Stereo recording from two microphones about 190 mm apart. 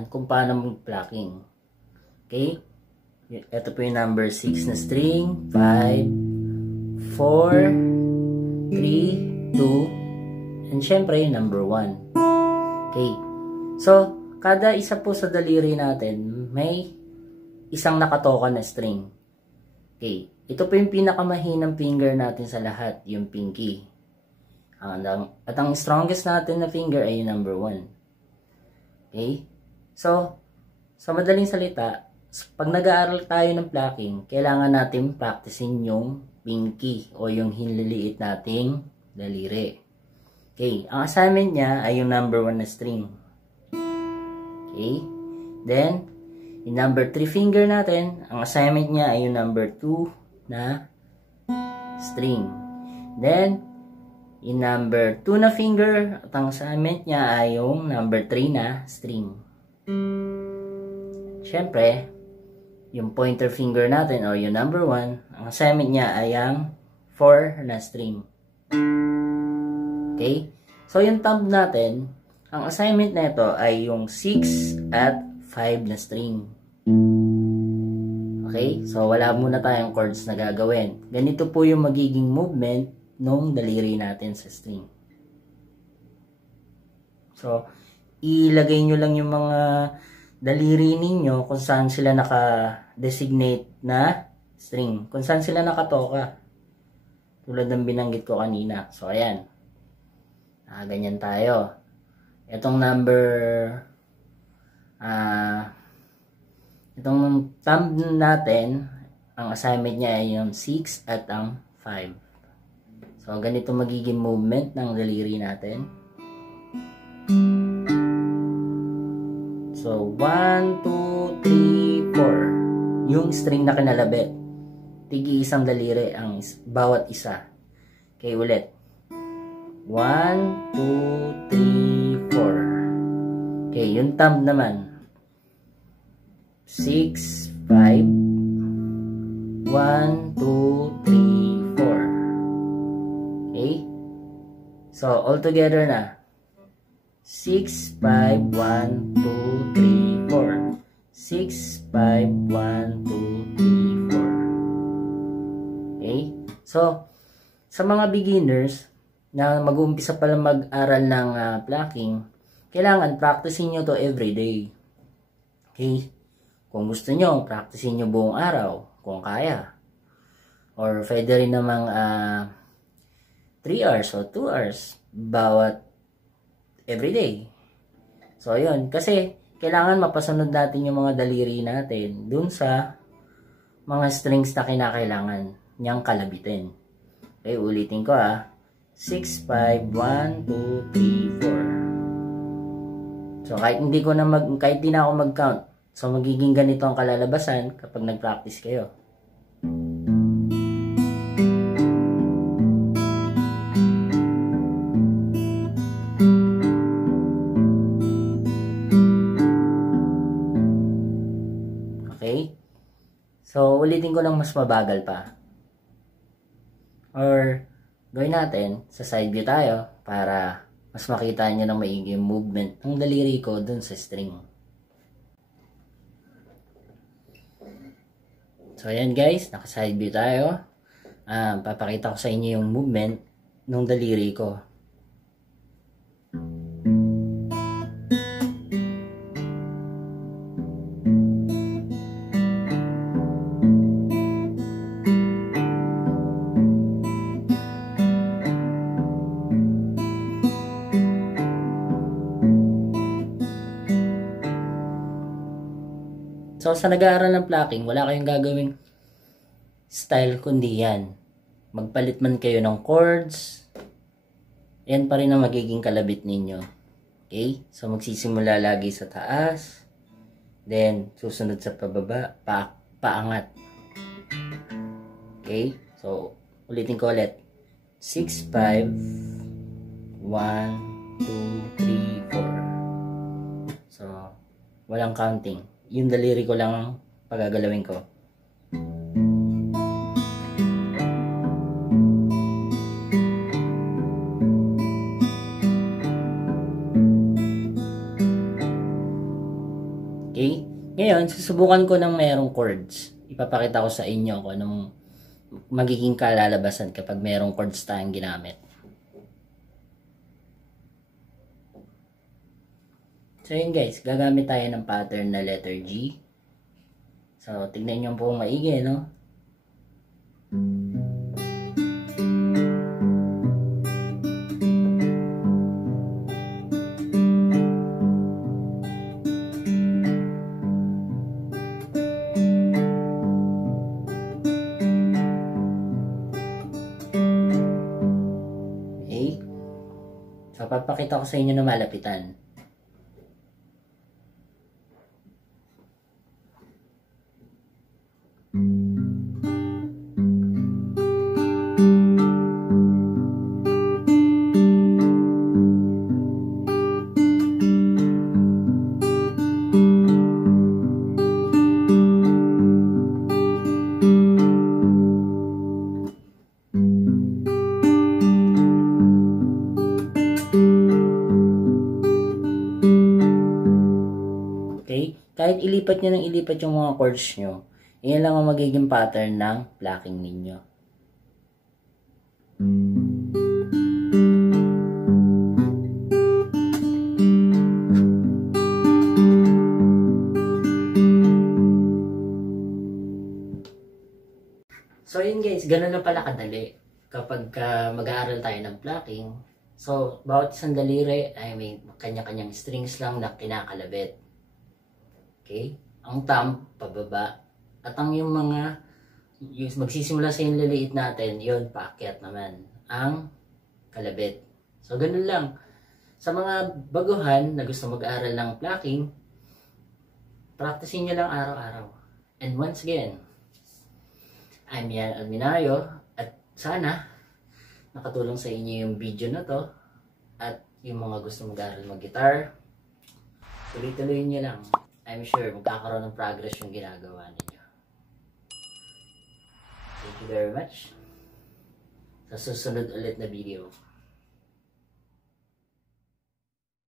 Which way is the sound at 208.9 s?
5° left (ahead or behind).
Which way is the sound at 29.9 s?
15° left (ahead or behind).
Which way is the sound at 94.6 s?
15° left (ahead or behind).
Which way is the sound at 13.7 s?
15° left (ahead or behind).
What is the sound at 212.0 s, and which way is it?
Guitar, 15° left (ahead or behind).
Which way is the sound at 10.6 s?
15° left (ahead or behind).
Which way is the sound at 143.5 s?
15° left (ahead or behind).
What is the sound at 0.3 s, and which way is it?
Speech, 15° left (ahead or behind).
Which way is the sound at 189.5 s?
15° left (ahead or behind).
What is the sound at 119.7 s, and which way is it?
Music, 15° left (ahead or behind).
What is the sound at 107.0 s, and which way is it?
Speech, 15° left (ahead or behind).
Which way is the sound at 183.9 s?
15° left (ahead or behind).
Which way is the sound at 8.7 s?
15° left (ahead or behind).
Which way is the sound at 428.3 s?
5° left (ahead or behind).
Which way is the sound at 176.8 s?
15° left (ahead or behind).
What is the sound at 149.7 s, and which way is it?
Music, 15° left (ahead or behind).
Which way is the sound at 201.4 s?
5° left (ahead or behind).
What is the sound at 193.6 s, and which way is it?
Speech, 15° left (ahead or behind).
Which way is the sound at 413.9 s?
5° left (ahead or behind).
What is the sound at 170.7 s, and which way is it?
Speech, 15° left (ahead or behind).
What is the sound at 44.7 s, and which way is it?
Speech, 15° left (ahead or behind).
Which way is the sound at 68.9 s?
Centre (ahead or behind).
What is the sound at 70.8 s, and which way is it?
Speech, 15° left (ahead or behind).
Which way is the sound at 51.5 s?
5° left (ahead or behind).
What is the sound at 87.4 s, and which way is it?
Speech, 15° left (ahead or behind).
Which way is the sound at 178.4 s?
15° left (ahead or behind).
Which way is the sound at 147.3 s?
15° left (ahead or behind).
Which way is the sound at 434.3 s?
Centre (ahead or behind).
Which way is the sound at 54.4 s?
15° left (ahead or behind).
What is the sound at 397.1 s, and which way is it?
Speech, 5° left (ahead or behind).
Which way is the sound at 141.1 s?
15° left (ahead or behind).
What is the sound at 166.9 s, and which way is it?
Speech, 15° left (ahead or behind).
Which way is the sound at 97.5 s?
15° left (ahead or behind).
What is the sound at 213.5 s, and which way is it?
Speech, 15° left (ahead or behind).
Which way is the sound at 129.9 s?
15° left (ahead or behind).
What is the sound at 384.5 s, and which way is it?
Music, centre (ahead or behind).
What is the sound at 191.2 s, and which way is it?
Speech, 10° left (ahead or behind).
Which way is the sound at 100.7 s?
15° left (ahead or behind).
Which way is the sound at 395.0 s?
5° left (ahead or behind).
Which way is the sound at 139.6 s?
15° left (ahead or behind).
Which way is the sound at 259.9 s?
Centre (ahead or behind).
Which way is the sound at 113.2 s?
15° left (ahead or behind).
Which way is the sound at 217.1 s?
15° left (ahead or behind).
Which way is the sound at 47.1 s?
15° left (ahead or behind).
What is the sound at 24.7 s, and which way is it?
Speech, 15° left (ahead or behind).